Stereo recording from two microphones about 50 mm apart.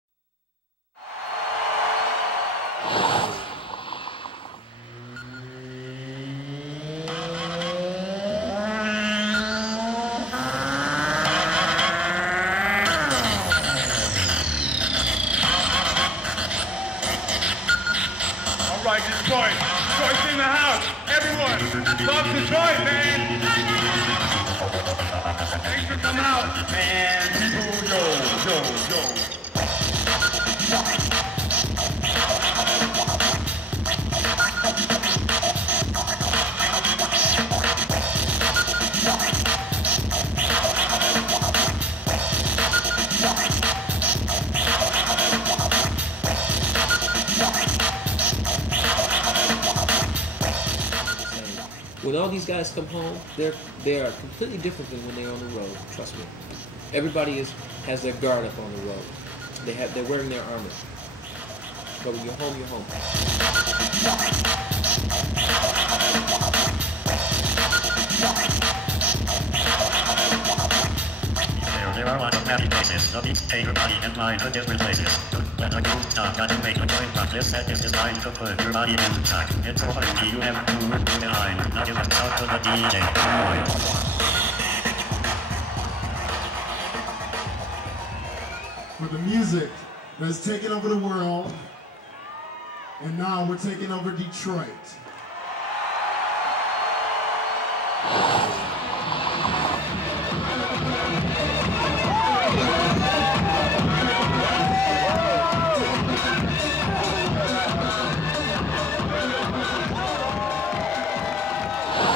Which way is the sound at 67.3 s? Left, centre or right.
Right.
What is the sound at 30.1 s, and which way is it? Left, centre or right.
Music, right.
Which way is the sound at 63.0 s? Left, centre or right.
Right.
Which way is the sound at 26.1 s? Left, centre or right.
Right.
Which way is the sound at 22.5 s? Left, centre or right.
Centre.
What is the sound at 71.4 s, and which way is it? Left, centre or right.
Speech, right.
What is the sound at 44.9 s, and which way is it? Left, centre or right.
Music, right.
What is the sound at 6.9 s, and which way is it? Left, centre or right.
Vehicle, right.